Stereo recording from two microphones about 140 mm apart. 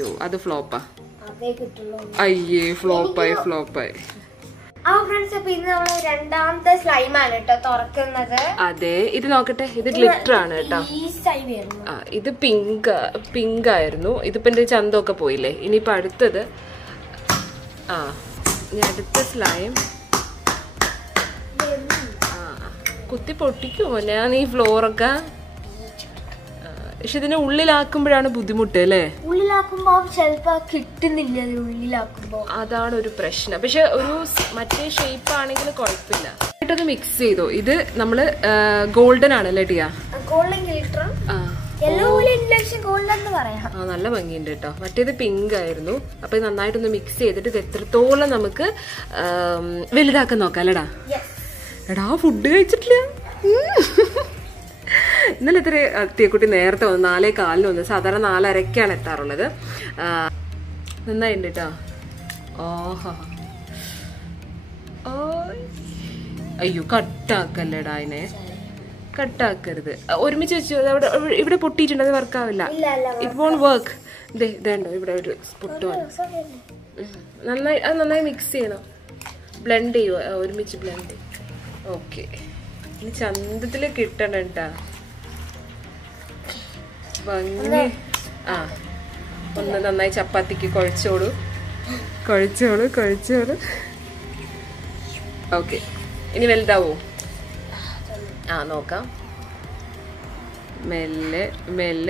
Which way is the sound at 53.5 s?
25° left (ahead or behind).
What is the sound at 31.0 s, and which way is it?
A woman's voice, 30° left (ahead or behind).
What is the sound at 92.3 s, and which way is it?
A woman's voice, 10° left (ahead or behind).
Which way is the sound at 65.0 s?
5° left (ahead or behind).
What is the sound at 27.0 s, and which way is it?
A woman's voice, 10° left (ahead or behind).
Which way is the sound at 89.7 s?
Centre (ahead or behind).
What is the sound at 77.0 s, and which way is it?
A woman's voice, 5° left (ahead or behind).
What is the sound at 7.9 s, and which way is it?
Speech, 35° left (ahead or behind).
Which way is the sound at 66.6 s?
10° left (ahead or behind).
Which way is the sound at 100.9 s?
5° left (ahead or behind).